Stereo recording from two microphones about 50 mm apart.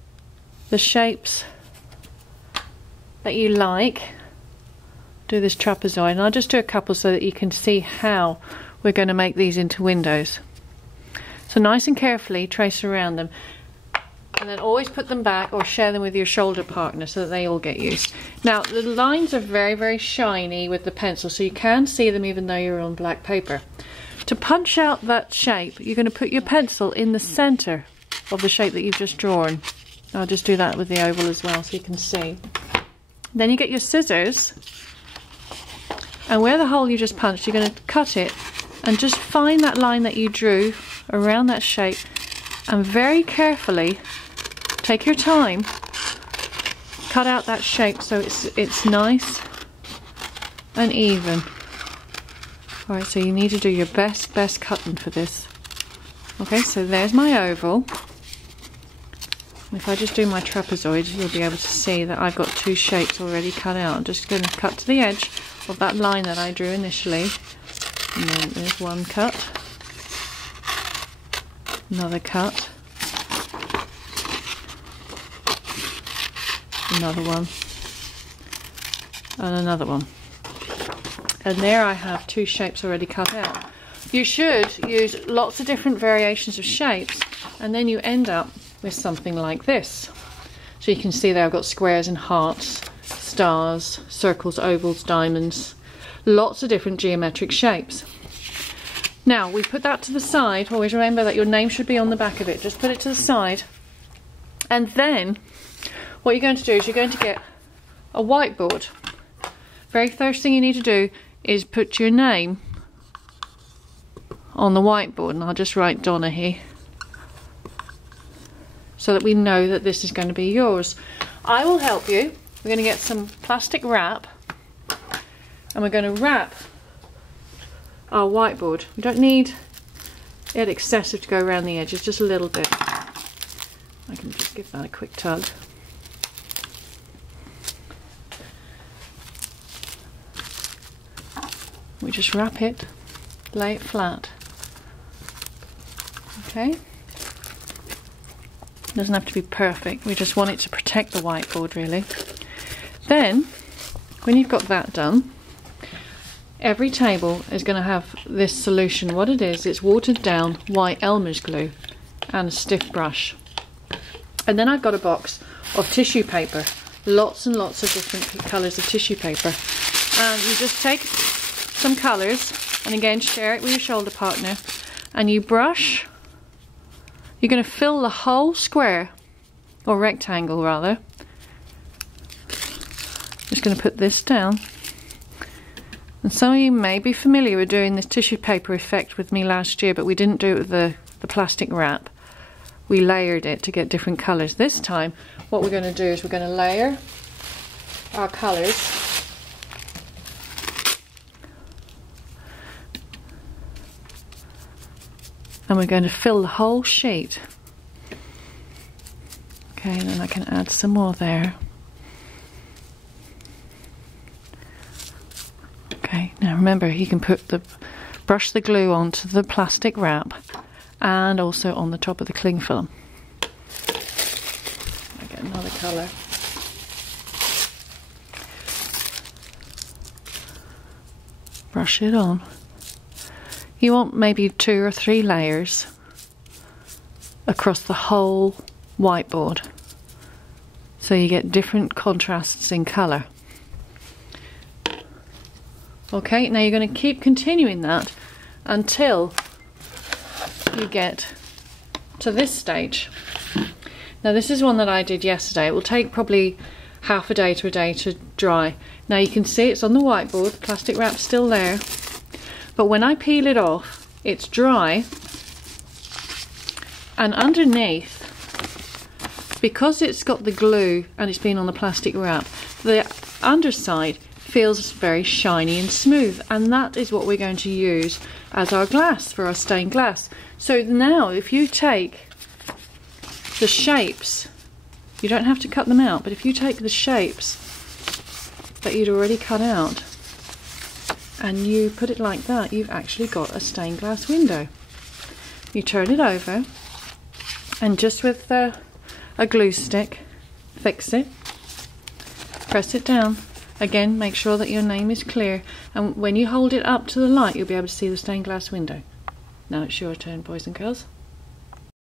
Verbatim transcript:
the shapes that you like. Do this trapezoid, and I'll just do a couple so that you can see how we're going to make these into windows. So nice and carefully trace around them, and then always put them back or share them with your shoulder partner so that they all get used. Now the lines are very very shiny with the pencil, so you can see them even though you're on black paper. To punch out that shape, you're going to put your pencil in the center of the shape that you've just drawn. I'll just do that with the oval as well so you can see. Then you get your scissors, and where the hole you just punched, you're going to cut it and just find that line that you drew around that shape, and very carefully, take your time, cut out that shape so it's it's nice and even. Alright, so you need to do your best best cutting for this. Okay, so there's my oval. If I just do my trapezoid, you'll be able to see that I've got two shapes already cut out. I'm just going to cut to the edge of that line that I drew initially, and then there's one cut, another cut, another one, and another one, and there I have two shapes already cut out. You should use lots of different variations of shapes, and then you end up with something like this. So you can see there I've got squares and hearts, stars, circles, ovals, diamonds, lots of different geometric shapes. Now we put that to the side. Always remember that your name should be on the back of it. Just put it to the side, and then what you're going to do is you're going to get a whiteboard. Very first thing you need to do is put your name on the whiteboard, and I'll just write Donna here so that we know that this is going to be yours. I will help you. We're going to get some plastic wrap, and we're going to wrap our whiteboard. We don't need it excessive to go around the edges, just a little bit. I can just give that a quick tug. We just wrap it, lay it flat. Okay? It doesn't have to be perfect, we just want it to protect the whiteboard really. Then, when you've got that done, Every table is going to have this solution. What it is, it's watered down white Elmer's glue and a stiff brush. And then I've got a box of tissue paper, lots and lots of different colours of tissue paper. And you just take some colours, and again share it with your shoulder partner, and you brush. You're going to fill the whole square, or rectangle rather. Just going to put this down. And some of you may be familiar with doing this tissue paper effect with me last year, but we didn't do it with the, the plastic wrap. We layered it to get different colours. This time what we're going to do is we're going to layer our colours. And we're going to fill the whole sheet. Okay, and then I can add some more there. Okay, now remember, you can put the brush the glue onto the plastic wrap and also on the top of the cling film. I get another colour. Brush it on. You want maybe two or three layers across the whole whiteboard, so you get different contrasts in colour. Okay, now you're going to keep continuing that until you get to this stage. Now this is one that I did yesterday. It will take probably half a day to a day to dry. Now you can see it's on the whiteboard, the plastic wrap's still there. But when I peel it off, it's dry, and underneath, because it's got the glue and it's been on the plastic wrap, the underside feels very shiny and smooth, and that is what we're going to use as our glass, for our stained glass. So now if you take the shapes, you don't have to cut them out, but if you take the shapes that you'd already cut out, and you put it like that, you've actually got a stained glass window. You turn it over, and just with uh, a glue stick, fix it, press it down. Again, make sure that your name is clear, and when you hold it up to the light, you'll be able to see the stained glass window. Now it's your turn, boys and girls.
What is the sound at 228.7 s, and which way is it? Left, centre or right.
Crumpling, left.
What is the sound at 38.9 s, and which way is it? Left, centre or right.
Speech, left.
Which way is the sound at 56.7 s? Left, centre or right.
Left.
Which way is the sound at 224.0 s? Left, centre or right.
Left.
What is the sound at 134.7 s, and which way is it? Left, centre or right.
Speech, right.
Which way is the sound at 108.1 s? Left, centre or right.
Centre.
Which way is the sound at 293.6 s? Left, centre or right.
Left.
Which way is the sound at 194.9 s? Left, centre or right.
Left.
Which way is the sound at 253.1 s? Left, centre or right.
Right.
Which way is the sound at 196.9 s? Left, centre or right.
Right.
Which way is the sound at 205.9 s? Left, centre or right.
Left.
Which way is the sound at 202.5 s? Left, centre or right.
Left.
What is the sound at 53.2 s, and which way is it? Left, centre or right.
Speech, left.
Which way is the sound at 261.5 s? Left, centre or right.
Centre.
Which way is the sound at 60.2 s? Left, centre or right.
Centre.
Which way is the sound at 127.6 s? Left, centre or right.
Right.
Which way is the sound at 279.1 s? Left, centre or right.
Left.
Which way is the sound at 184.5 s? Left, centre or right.
Centre.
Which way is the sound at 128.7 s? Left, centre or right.
Right.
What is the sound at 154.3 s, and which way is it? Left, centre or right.
Speech, left.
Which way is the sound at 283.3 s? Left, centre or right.
Centre.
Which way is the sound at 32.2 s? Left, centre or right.
Left.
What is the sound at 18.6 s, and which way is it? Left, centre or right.
Speech, centre.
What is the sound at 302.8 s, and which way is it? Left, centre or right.
A woman's voice, left.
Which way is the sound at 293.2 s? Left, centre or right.
Centre.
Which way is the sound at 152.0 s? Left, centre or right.
Centre.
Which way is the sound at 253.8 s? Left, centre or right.
Centre.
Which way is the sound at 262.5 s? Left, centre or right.
Left.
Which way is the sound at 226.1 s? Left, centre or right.
Right.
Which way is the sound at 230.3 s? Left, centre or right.
Centre.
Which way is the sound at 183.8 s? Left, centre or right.
Left.